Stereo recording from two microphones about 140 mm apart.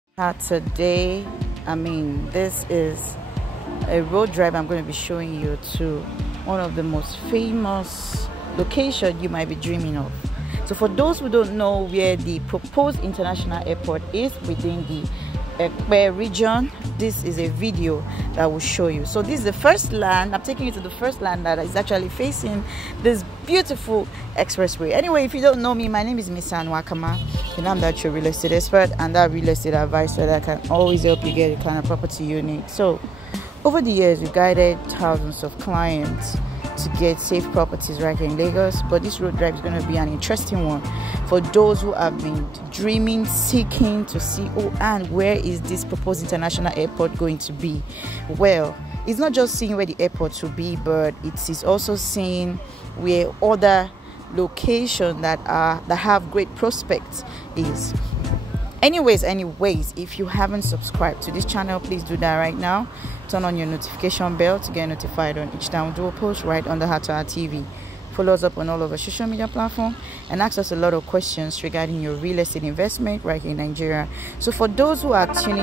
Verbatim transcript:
Today, I mean, this is a road drive I'm going to be showing you to one of the most famous locations you might be dreaming of. So for those who don't know where the proposed international airport is within the Ekpe region, this is a video that will show you. So this is the first land. I'm taking you to the first land that is actually facing this beautiful expressway. Anyway, if you don't know me, my name is Miss Ann Wakama, and I'm that your real estate expert and that real estate advisor that can always help you get the kind of property you need. So over the years, we've guided thousands of clients to get safe properties right here in Lagos, but this road drive is going to be an interesting one for those who have been dreaming, seeking to see, oh, and where is this proposed international airport going to be? Well, it's not just seeing where the airport will be, but it is also seeing where other locations that are that have great prospects is. Anyways, anyways, if you haven't subscribed to this channel, please do that right now. Turn on your notification bell to get notified on each time we do a post right under Heart to Heart T V. Follow us up on all of our social media platforms and ask us a lot of questions regarding your real estate investment right here in Nigeria. So for those who are tuning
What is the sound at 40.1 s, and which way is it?
Speech, centre (ahead or behind).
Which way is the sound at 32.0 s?
5° right (ahead or behind).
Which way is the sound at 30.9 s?
35° right (ahead or behind).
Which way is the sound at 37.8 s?
10° right (ahead or behind).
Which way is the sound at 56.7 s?
5° right (ahead or behind).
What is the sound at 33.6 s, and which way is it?
Speech, 15° right (ahead or behind).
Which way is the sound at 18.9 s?
5° right (ahead or behind).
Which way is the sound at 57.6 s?
Centre (ahead or behind).